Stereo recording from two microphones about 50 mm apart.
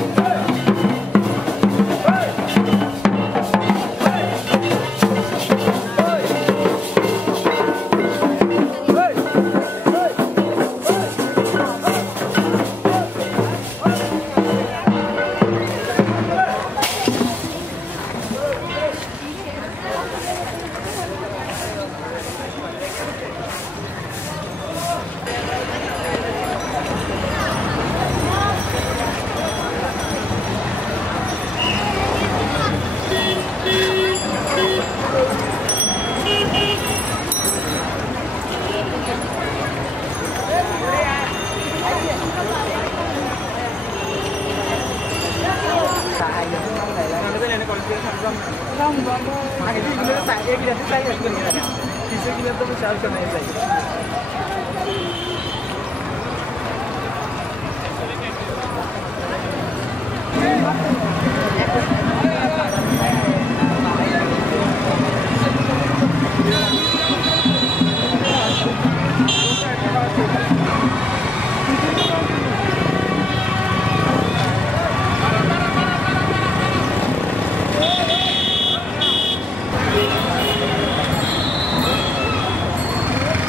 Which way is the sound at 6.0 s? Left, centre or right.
Right.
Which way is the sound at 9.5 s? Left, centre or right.
Right.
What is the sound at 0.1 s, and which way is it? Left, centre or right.
Music, centre.